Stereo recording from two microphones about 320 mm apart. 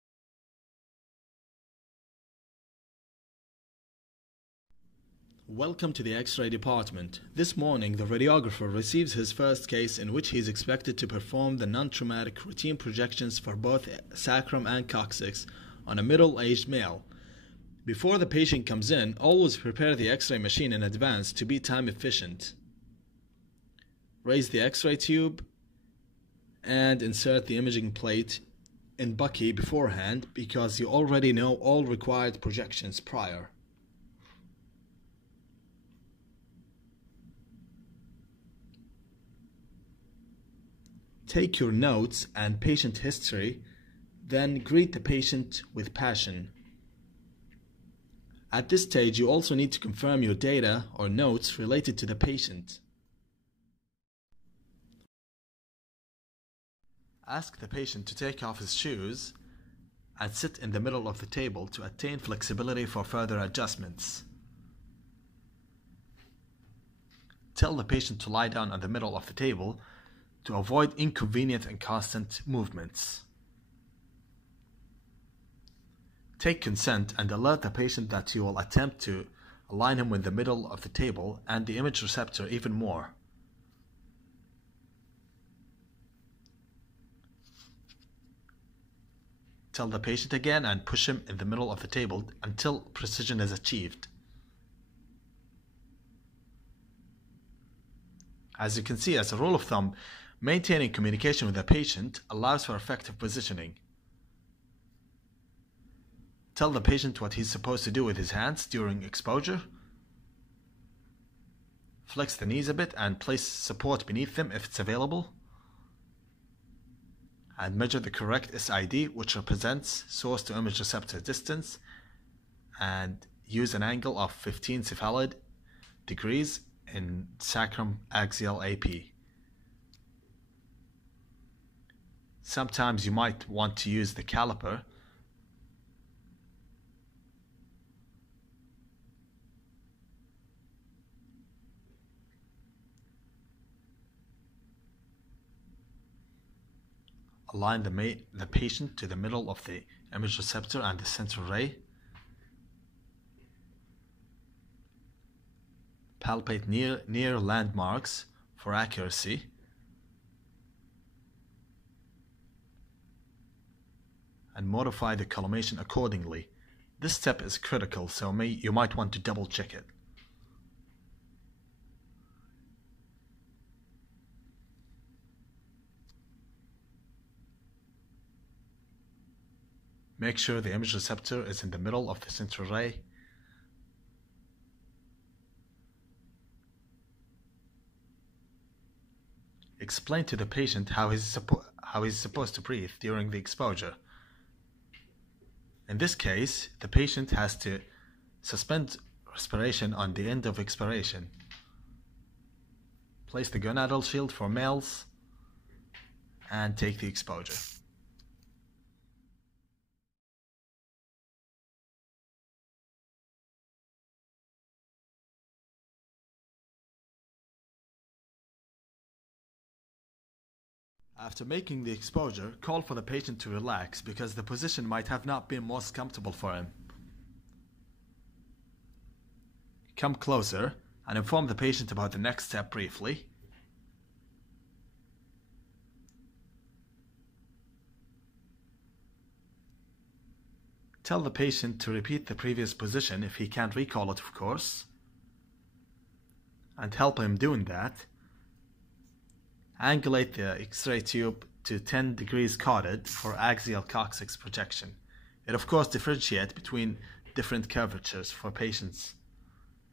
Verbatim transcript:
Welcome to the X-ray department. This morning, the radiographer receives his first case in which he is expected to perform the non-traumatic routine projections for both sacrum and coccyx on a middle-aged male. Before the patient comes in, always prepare the X-ray machine in advance to be time efficient. Raise the X-ray tube and insert the imaging plate in Bucky beforehand because you already know all required projections prior. Take your notes and patient history, then greet the patient with passion. At this stage, you also need to confirm your data or notes related to the patient. Ask the patient to take off his shoes and sit in the middle of the table to attain flexibility for further adjustments. Tell the patient to lie down on the middle of the table to avoid inconvenient and constant movements. Take consent and alert the patient that you will attempt to align him with the middle of the table and the image receptor even more. Tell the patient again and push him in the middle of the table until precision is achieved. As you can see, as a rule of thumb, maintaining communication with the patient allows for effective positioning. Tell the patient what he's supposed to do with his hands during exposure. Flex the knees a bit and place support beneath them if it's available. And measure the correct S I D, which represents source to image receptor distance, and use an angle of fifteen cephalad degrees in sacrum axial A P. Sometimes you might want to use the caliper. Align the, ma the patient to the middle of the image receptor and the central ray. Palpate near, near landmarks for accuracy. And modify the collimation accordingly. This step is critical, so may, you might want to double check it. Make sure the image receptor is in the middle of the central ray. Explain to the patient how he's, how he's supposed to breathe during the exposure. In this case, the patient has to suspend respiration on the end of expiration. Place the gonadal shield for males and take the exposure. After making the exposure, call for the patient to relax because the position might have not been most comfortable for him. Come closer and inform the patient about the next step briefly. Tell the patient to repeat the previous position if he can't recall it, of course, and help him doing that. Angulate the X-ray tube to ten degrees coded for axial coccyx projection. It of course differentiates between different curvatures for patients.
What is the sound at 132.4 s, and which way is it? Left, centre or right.
Speech, centre.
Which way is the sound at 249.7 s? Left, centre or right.
Centre.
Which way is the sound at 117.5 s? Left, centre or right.
Centre.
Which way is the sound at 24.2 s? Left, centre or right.
Left.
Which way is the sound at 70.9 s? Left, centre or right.
Centre.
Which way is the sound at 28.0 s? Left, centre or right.
Centre.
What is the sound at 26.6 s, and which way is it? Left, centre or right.
Speech, left.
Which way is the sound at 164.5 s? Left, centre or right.
Centre.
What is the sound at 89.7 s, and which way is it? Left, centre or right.
Speech, centre.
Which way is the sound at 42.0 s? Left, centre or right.
Centre.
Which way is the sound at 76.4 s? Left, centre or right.
Centre.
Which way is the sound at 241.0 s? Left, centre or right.
Centre.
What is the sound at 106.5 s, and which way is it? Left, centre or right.
Speech, centre.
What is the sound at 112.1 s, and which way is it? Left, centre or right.
Speech, centre.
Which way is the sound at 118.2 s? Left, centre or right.
Centre.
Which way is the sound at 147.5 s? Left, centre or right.
Centre.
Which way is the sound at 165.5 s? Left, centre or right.
Centre.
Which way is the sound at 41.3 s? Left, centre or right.
Left.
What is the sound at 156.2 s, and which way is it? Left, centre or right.
Speech, centre.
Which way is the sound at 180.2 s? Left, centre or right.
Centre.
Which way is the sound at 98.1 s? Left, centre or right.
Centre.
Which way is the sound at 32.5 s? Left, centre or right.
Centre.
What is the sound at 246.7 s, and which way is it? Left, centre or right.
Speech, centre.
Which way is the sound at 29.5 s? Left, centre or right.
Left.